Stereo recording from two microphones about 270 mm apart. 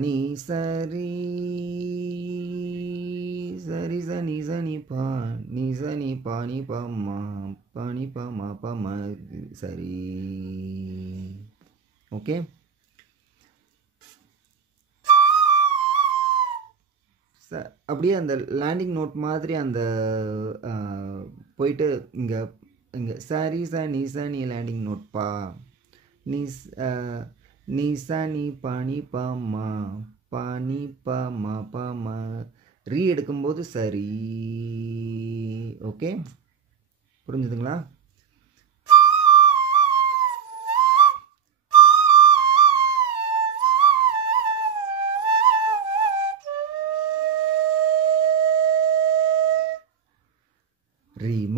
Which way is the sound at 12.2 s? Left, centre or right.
Centre.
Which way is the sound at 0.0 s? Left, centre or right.
Centre.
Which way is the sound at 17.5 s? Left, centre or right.
Centre.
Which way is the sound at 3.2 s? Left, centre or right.
Centre.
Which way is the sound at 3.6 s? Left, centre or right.
Centre.